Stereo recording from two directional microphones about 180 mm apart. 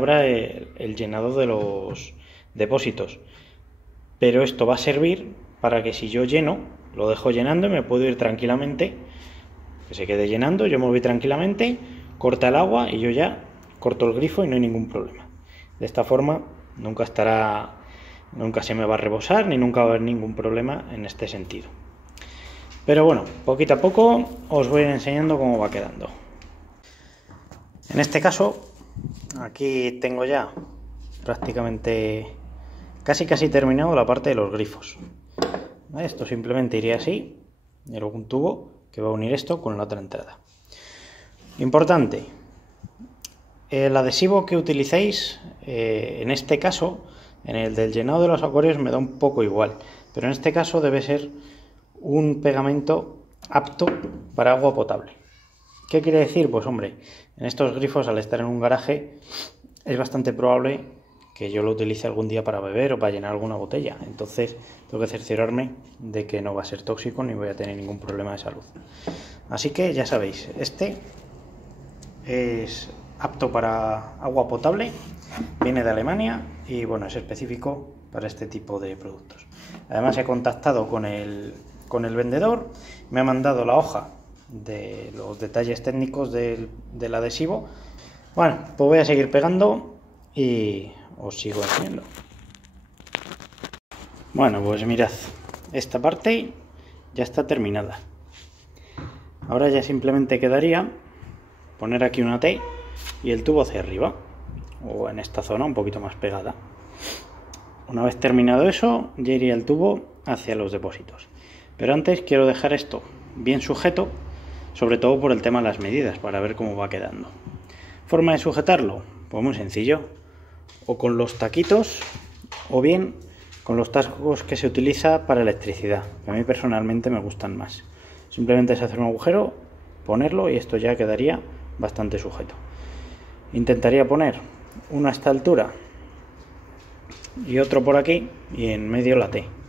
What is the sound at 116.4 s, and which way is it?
Speech, centre (ahead or behind).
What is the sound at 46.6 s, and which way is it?
A man's voice, centre (ahead or behind).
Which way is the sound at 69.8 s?
Centre (ahead or behind).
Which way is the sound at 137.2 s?
5° right (ahead or behind).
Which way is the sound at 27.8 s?
Centre (ahead or behind).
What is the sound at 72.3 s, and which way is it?
Speech, centre (ahead or behind).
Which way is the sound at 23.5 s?
Centre (ahead or behind).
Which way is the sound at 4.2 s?
Centre (ahead or behind).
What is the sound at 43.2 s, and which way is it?
Clicking, centre (ahead or behind).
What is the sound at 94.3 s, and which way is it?
Speech, 5° left (ahead or behind).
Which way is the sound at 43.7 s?
Centre (ahead or behind).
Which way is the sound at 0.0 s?
5° right (ahead or behind).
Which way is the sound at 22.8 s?
Centre (ahead or behind).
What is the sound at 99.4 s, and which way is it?
Speech, 15° right (ahead or behind).